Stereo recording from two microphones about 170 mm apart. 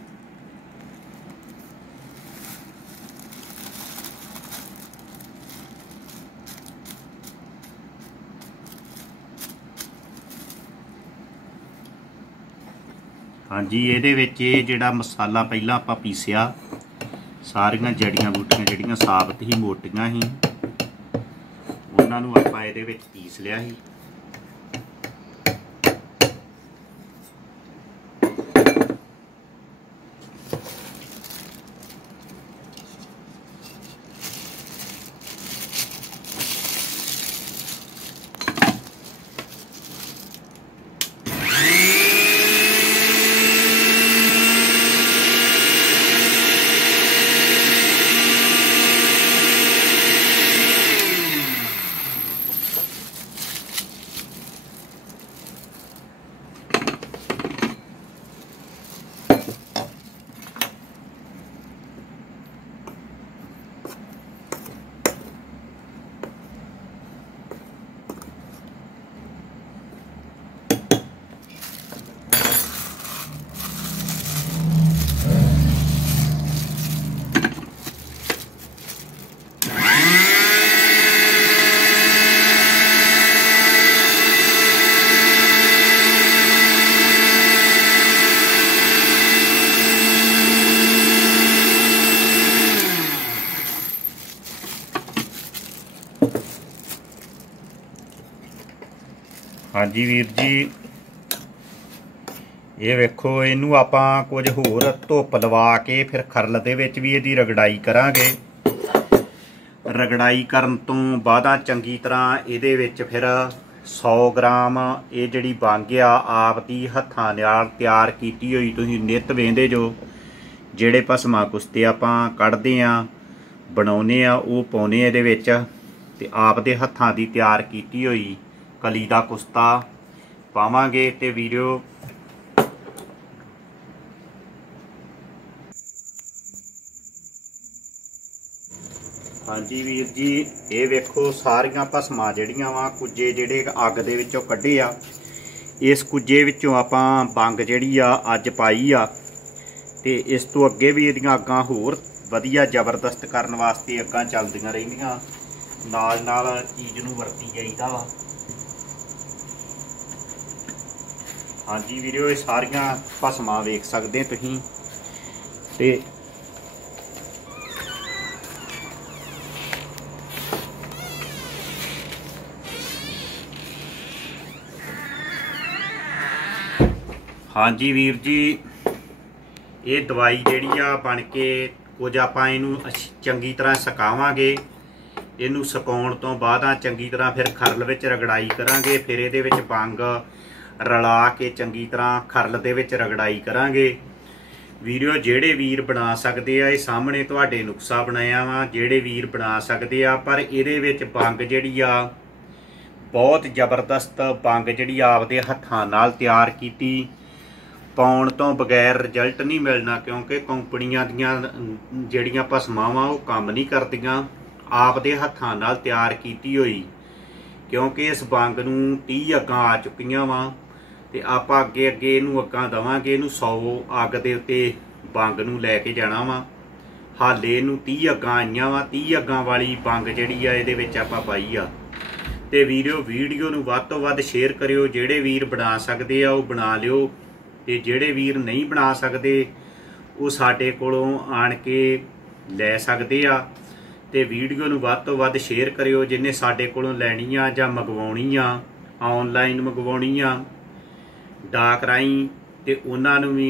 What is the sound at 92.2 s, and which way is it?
Blender, centre (ahead or behind).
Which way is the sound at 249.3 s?
10° left (ahead or behind).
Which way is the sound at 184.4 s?
Centre (ahead or behind).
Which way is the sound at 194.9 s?
5° left (ahead or behind).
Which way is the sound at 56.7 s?
5° right (ahead or behind).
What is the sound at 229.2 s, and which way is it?
Speech, 15° left (ahead or behind).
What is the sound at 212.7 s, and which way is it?
Speech, 20° left (ahead or behind).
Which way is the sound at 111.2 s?
Centre (ahead or behind).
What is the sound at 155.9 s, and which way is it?
A man's voice, 5° left (ahead or behind).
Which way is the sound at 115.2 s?
Centre (ahead or behind).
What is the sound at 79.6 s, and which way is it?
Vacuum cleaner, 5° left (ahead or behind).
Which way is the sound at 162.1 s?
15° left (ahead or behind).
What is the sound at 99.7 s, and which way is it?
Speech, 15° left (ahead or behind).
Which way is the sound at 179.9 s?
5° right (ahead or behind).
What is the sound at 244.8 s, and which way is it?
Speech, centre (ahead or behind).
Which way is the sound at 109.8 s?
15° left (ahead or behind).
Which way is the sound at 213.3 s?
Centre (ahead or behind).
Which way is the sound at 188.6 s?
15° left (ahead or behind).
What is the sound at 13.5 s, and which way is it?
Speech, 10° left (ahead or behind).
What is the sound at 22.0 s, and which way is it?
Music, 10° left (ahead or behind).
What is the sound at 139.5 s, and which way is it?
A man's voice, 20° left (ahead or behind).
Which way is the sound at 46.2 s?
5° right (ahead or behind).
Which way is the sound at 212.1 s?
5° left (ahead or behind).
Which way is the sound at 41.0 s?
5° right (ahead or behind).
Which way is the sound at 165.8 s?
50° right (ahead or behind).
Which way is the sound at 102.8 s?
5° left (ahead or behind).